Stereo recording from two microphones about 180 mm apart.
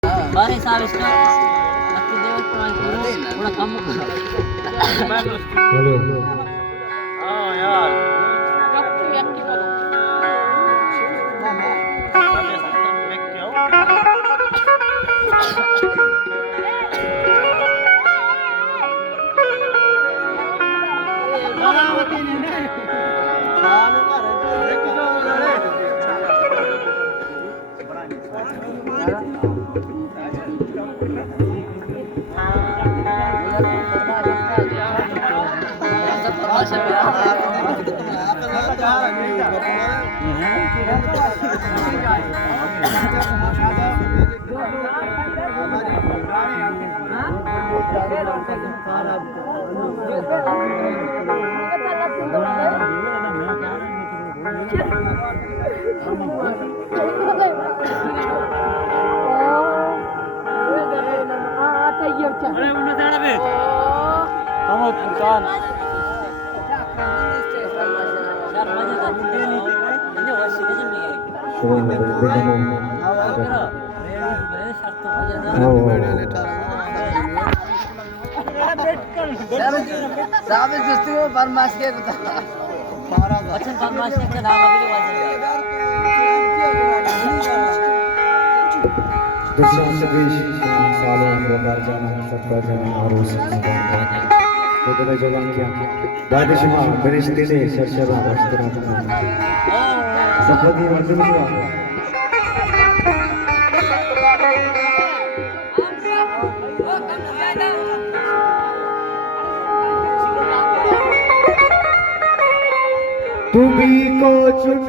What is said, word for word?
बारे साहब इसको अति देवत प्रमाण करो थोड़ा कम करो बोलो हां यार कब तू एक्टिव करो देख के आओ नारावती ने ने साल कर देख दो रे साहब दोस्तों बदमाश के बता अच्छा बदमाश के नाम अभी दर्शन सभी सालों होकर जाना सबका जाना और उसमें तो तेरा जवान क्या बादशाह बेरिश्ते ने सरसरा वस्त्रों सफदी मंदिर में तुम्ही को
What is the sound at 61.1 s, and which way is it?
Music, 30° right (ahead or behind).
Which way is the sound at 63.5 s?
20° right (ahead or behind).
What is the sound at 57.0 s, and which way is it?
Music, 35° right (ahead or behind).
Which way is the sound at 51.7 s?
30° right (ahead or behind).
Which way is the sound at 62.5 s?
90° left.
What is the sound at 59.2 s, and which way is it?
Music, 20° right (ahead or behind).